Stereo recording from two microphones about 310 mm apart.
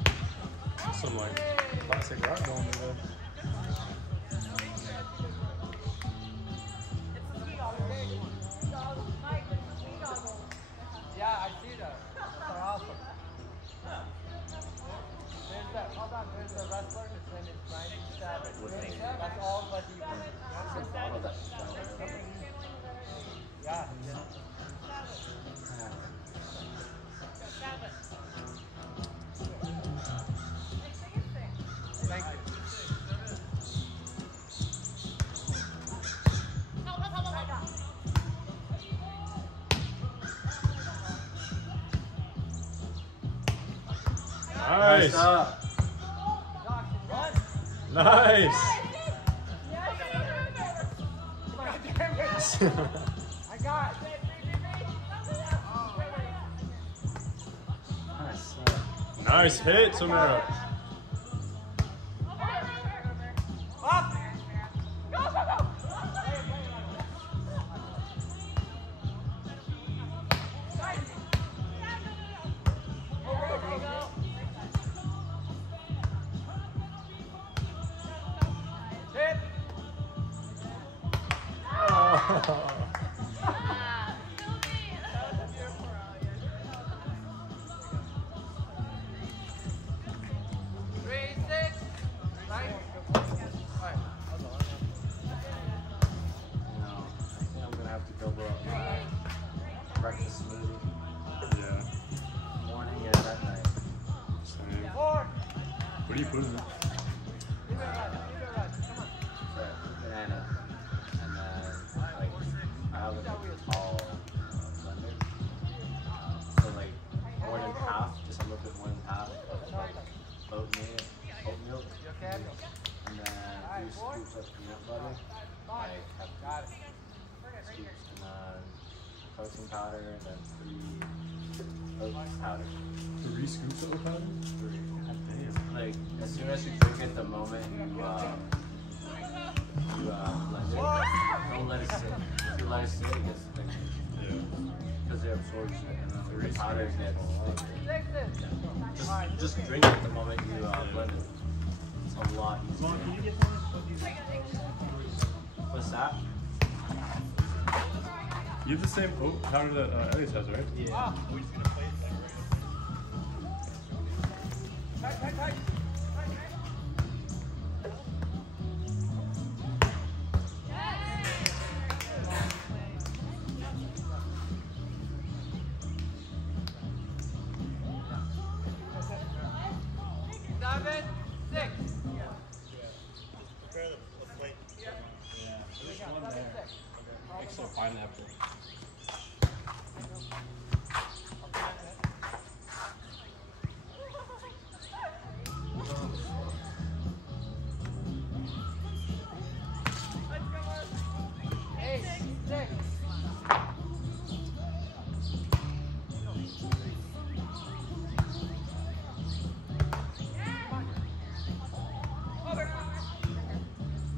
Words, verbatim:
Some like classic rock going with it. Yeah, I see that. They're awesome. There's that, hold on, there's the wrestler, his name is Randy Savage. That's all but he was. Yeah, yeah. Thank you. Nice. Nice. I got it. Nice. Nice hit, Samara. Up. Go, go, go. Breakfast smoothie. Yeah. Morning and at night. Same. What do you put in it? Banana. And then, like, I have like a tall blender. So, like, more than half, just a little bit more than half of like oatmeal, oat milk. And then two scoops of peanut butter. Like, have two scoops. And then protein powder, and then three oat powder. Three scoops of oat powder? Three. God damn. Like, as soon as you drink it, the moment you, uh, you uh, blend it, don't let it sit. If you let it sit, it gets thicker. Yeah. Because it absorbs it, and then the powder gets thicker. Yeah. Just, just drink it the moment you uh, blend it. It's a lot easier. Mom, can you get one? What's that? You have the same oat powder that uh, Elias has, right? Yeah. Ah. We're just gonna play it that way. Tight, tight, tight. Seven, six. Yeah. Prepare the plate. Yeah. Yeah. There's one there. Extra pineapple. Eight, six.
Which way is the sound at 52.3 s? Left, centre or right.
Centre.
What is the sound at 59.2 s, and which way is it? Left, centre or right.
A man's voice, centre.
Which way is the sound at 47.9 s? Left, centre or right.
Centre.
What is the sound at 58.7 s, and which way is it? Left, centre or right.
Basketball bounce, centre.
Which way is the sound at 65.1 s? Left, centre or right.
Centre.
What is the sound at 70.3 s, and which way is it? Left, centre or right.
Basketball bounce, centre.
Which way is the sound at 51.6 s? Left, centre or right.
Centre.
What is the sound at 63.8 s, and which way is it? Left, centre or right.
Music, centre.